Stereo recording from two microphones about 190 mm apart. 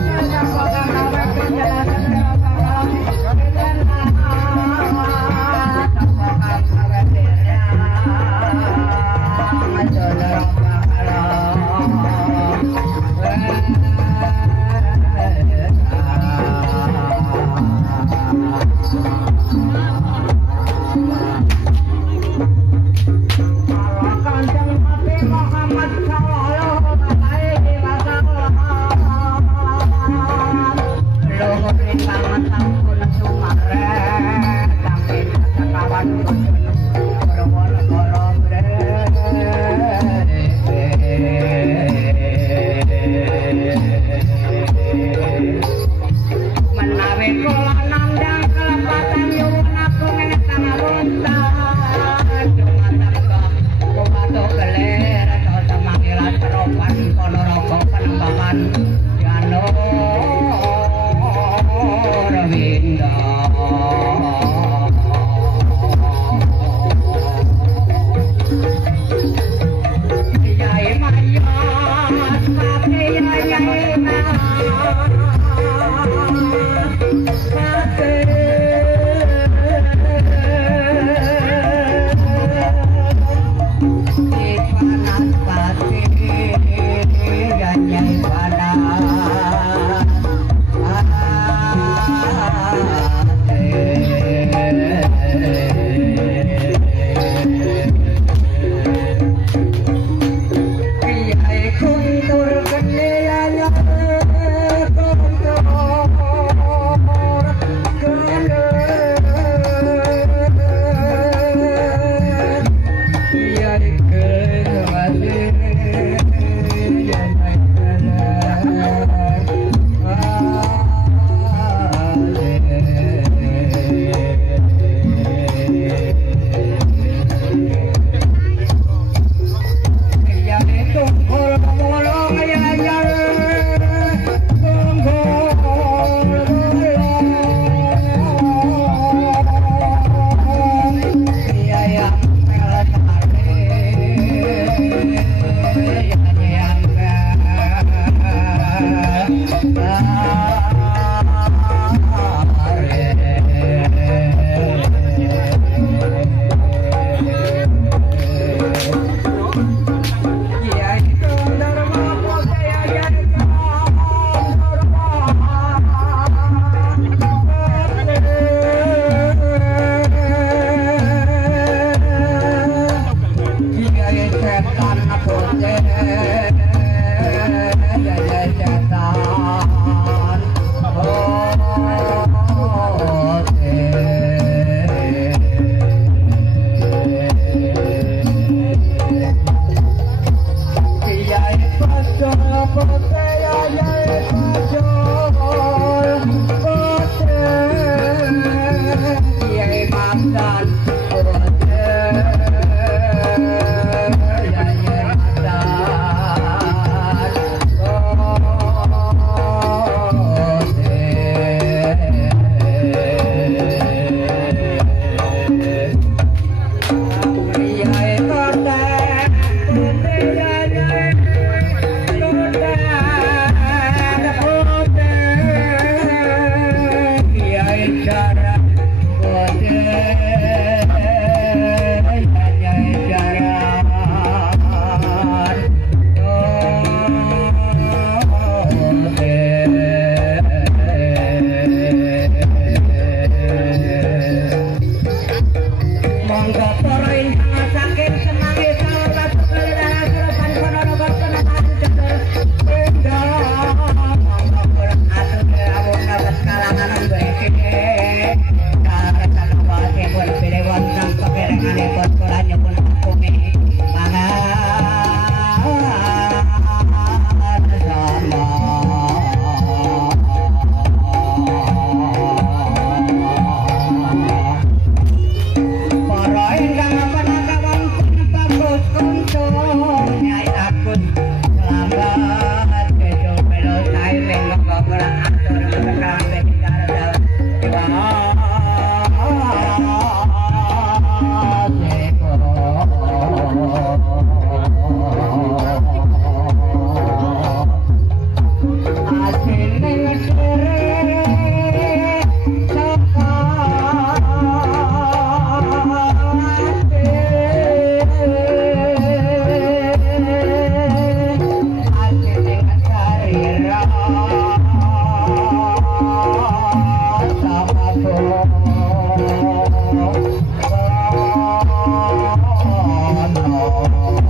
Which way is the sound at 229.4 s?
50° left (ahead or behind).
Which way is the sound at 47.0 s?
60° left (ahead or behind).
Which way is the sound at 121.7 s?
35° left (ahead or behind).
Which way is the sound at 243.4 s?
60° left (ahead or behind).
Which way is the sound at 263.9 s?
35° left (ahead or behind).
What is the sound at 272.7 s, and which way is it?
Music, 40° left (ahead or behind).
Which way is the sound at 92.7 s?
35° left (ahead or behind).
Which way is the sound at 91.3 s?
30° left (ahead or behind).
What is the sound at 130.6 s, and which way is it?
Music, 40° left (ahead or behind).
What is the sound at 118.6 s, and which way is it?
Music, 55° left (ahead or behind).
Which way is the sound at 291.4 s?
45° left (ahead or behind).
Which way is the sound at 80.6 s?
60° left (ahead or behind).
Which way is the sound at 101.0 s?
55° left (ahead or behind).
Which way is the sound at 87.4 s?
35° left (ahead or behind).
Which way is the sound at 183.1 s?
15° left (ahead or behind).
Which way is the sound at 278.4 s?
40° left (ahead or behind).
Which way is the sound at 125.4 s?
35° left (ahead or behind).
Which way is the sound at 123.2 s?
35° left (ahead or behind).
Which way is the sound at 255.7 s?
60° left (ahead or behind).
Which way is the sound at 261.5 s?
40° left (ahead or behind).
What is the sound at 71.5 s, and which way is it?
Music, 60° left (ahead or behind).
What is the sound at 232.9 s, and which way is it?
Music, 45° left (ahead or behind).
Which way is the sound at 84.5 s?
35° left (ahead or behind).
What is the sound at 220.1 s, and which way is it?
Music, 60° left (ahead or behind).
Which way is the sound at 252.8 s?
60° left (ahead or behind).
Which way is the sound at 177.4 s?
15° left (ahead or behind).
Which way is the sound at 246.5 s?
60° left (ahead or behind).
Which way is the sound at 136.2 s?
50° left (ahead or behind).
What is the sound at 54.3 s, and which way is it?
Music, 60° left (ahead or behind).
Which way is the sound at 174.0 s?
15° left (ahead or behind).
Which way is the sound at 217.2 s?
15° left (ahead or behind).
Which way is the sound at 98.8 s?
55° left (ahead or behind).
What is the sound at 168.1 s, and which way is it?
Music, 15° left (ahead or behind).